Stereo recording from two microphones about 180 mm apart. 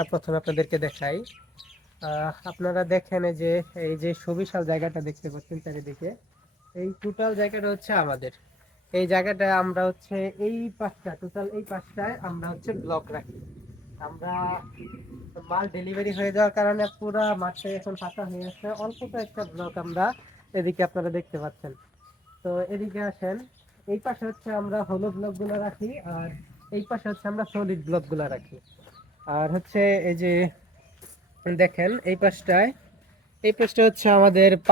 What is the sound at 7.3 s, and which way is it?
Speech, 85° left.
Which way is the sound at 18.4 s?
35° left (ahead or behind).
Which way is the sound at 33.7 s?
45° right (ahead or behind).